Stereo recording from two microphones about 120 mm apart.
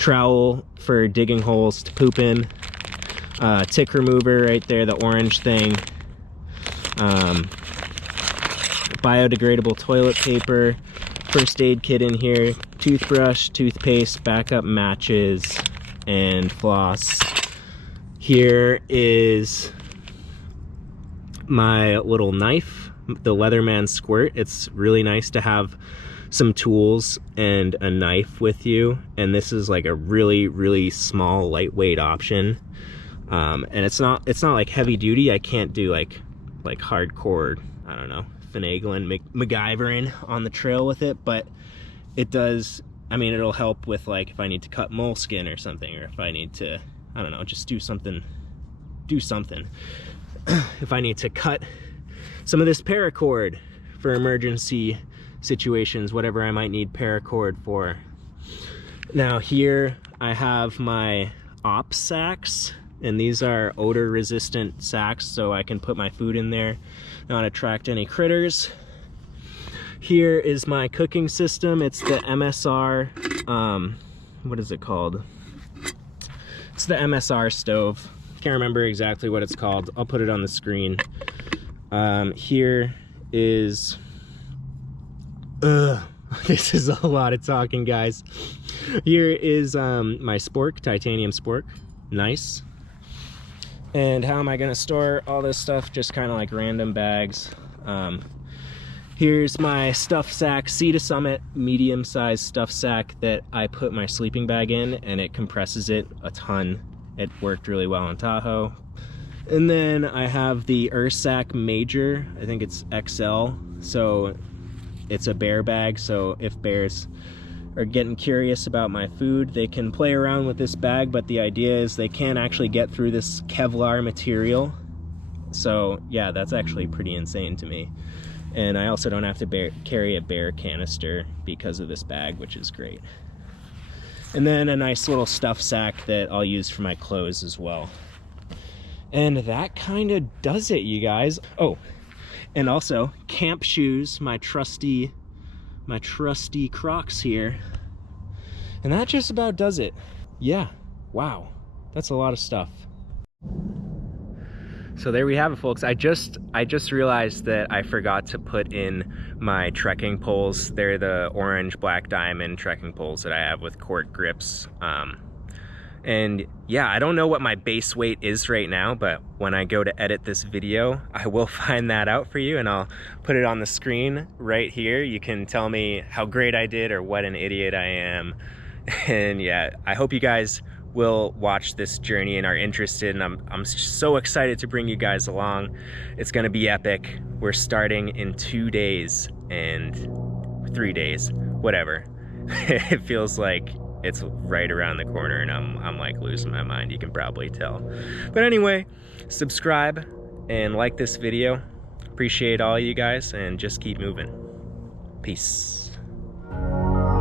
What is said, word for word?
trowel for digging holes to poop in, uh, tick remover right there, the orange thing, um, biodegradable toilet paper, first aid kit in here, toothbrush, toothpaste, backup matches, and floss. Here is my little knife, the Leatherman Squirt. It's really nice to have some tools and a knife with you, and this is like a really really small lightweight option, um, and it's not it's not like heavy duty. I can't do like like hardcore, I don't know, finagling, MacGyvering on the trail with it, but it does, I mean, it'll help with like if I need to cut moleskin or something, or if I need to, I don't know, just do something do something if I need to cut some of this paracord for emergency situations, whatever I might need paracord for. Now here I have my op sacks, and these are odor resistant sacks, so I can put my food in there, not attract any critters. Here is my cooking system. It's the M S R, um, what is it called? It's the M S R stove. Can't remember exactly what it's called. I'll put it on the screen. Um, here is Ugh, this is a lot of talking, guys. Here is um, my spork, titanium spork. Nice. And how am I gonna store all this stuff? Just kind of like random bags. Um, here's my stuff sack, Sea to Summit medium-sized stuff sack that I put my sleeping bag in, and it compresses it a ton. It worked really well on Tahoe. And then I have the Ursack Major. I think it's X L. So it's a bear bag, so if bears are getting curious about my food, they can play around with this bag, but the idea is they can't actually get through this Kevlar material. So yeah, that's actually pretty insane to me. And I also don't have to bear, carry a bear canister because of this bag, which is great. And then a nice little stuff sack that I'll use for my clothes as well. And that kind of does it, you guys. Oh, and also camp shoes, my trusty my trusty Crocs here. And that just about does it. Yeah, wow, that's a lot of stuff. So there we have it, folks. I just I just realized that I forgot to put in my trekking poles. They're the orange Black Diamond trekking poles that I have with cork grips. Um, And yeah, I don't know what my base weight is right now, but when I go to edit this video, I will find that out for you, and I'll put it on the screen right here. You can tell me how great I did or what an idiot I am. And yeah, I hope you guys will watch this journey and are interested, and I'm, I'm so excited to bring you guys along. It's gonna be epic. We're starting in two days and three days, whatever. It feels like it's right around the corner, and I'm, I'm like losing my mind, you can probably tell. But anyway, subscribe and like this video. Appreciate all you guys, and just keep moving. Peace.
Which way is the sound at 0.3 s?
20° right (ahead or behind).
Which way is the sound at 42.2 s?
10° right (ahead or behind).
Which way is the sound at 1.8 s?
15° right (ahead or behind).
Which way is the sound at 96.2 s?
20° right (ahead or behind).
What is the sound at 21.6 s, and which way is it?
Speech, 20° right (ahead or behind).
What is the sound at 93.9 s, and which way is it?
Speech, 45° left (ahead or behind).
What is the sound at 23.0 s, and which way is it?
Speech, 20° right (ahead or behind).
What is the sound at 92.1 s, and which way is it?
A man's voice, 15° right (ahead or behind).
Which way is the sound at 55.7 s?
20° right (ahead or behind).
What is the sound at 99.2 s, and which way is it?
Speech, 20° right (ahead or behind).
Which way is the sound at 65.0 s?
20° right (ahead or behind).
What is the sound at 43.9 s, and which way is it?
Speech, 15° right (ahead or behind).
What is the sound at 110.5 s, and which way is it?
Speech, 20° right (ahead or behind).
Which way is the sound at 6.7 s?
15° right (ahead or behind).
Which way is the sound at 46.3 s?
20° right (ahead or behind).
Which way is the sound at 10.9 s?
10° right (ahead or behind).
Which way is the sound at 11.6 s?
20° right (ahead or behind).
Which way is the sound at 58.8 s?
15° right (ahead or behind).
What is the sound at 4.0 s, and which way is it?
Speech, 10° right (ahead or behind).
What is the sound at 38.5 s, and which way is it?
Speech, 20° right (ahead or behind).